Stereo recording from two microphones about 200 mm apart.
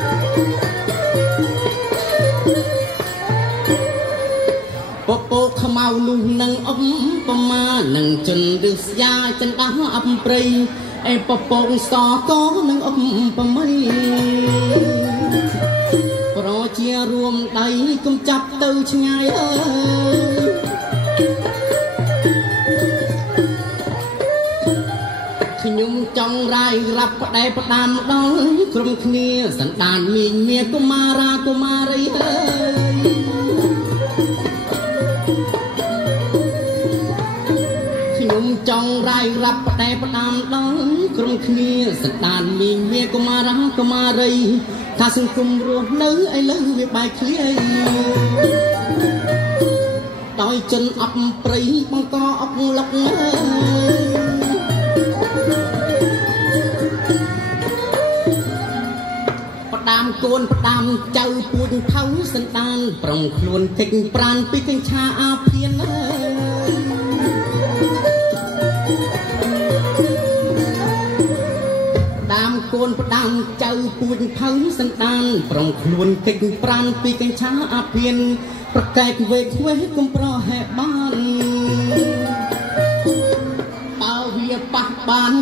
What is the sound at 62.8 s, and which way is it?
Music, 20° right (ahead or behind).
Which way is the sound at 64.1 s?
20° right (ahead or behind).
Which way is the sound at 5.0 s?
20° right (ahead or behind).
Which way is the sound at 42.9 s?
20° right (ahead or behind).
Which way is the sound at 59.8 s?
20° right (ahead or behind).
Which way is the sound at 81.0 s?
20° right (ahead or behind).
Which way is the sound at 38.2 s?
20° right (ahead or behind).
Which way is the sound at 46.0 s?
20° right (ahead or behind).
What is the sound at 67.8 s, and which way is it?
Music, 20° right (ahead or behind).